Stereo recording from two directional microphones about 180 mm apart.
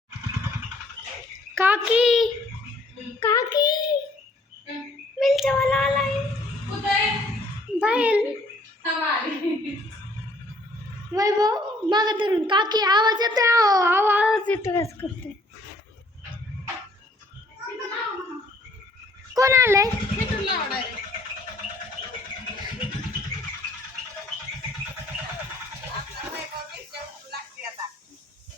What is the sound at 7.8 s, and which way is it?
A child's voice, 5° right (ahead or behind).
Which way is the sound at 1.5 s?
10° right (ahead or behind).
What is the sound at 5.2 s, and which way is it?
Child singing, centre (ahead or behind).